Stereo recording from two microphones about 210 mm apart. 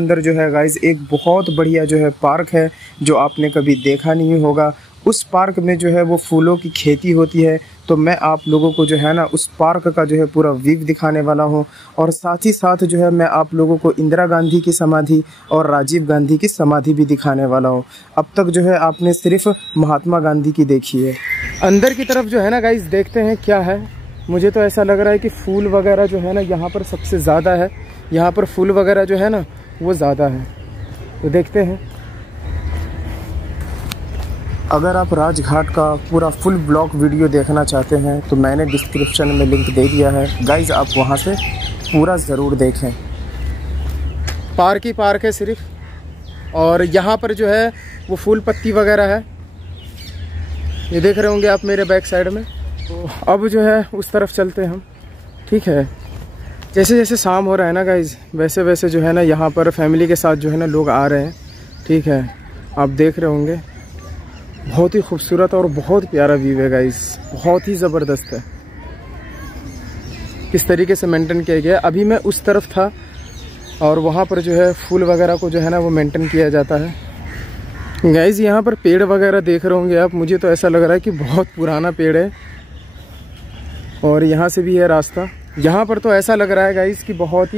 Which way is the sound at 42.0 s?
Centre (ahead or behind).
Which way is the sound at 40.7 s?
15° left (ahead or behind).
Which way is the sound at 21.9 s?
Centre (ahead or behind).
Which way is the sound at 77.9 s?
Centre (ahead or behind).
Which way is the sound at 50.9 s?
Centre (ahead or behind).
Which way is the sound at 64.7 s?
5° right (ahead or behind).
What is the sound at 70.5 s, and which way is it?
Speech, 5° right (ahead or behind).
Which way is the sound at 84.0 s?
15° right (ahead or behind).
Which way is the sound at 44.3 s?
Centre (ahead or behind).